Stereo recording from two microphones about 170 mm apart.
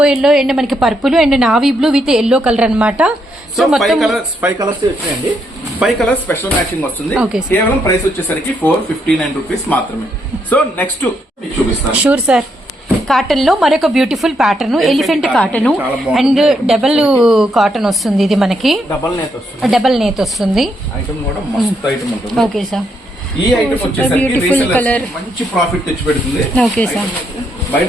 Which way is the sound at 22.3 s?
Centre (ahead or behind).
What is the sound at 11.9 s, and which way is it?
A woman's voice, 10° right (ahead or behind).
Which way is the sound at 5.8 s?
5° left (ahead or behind).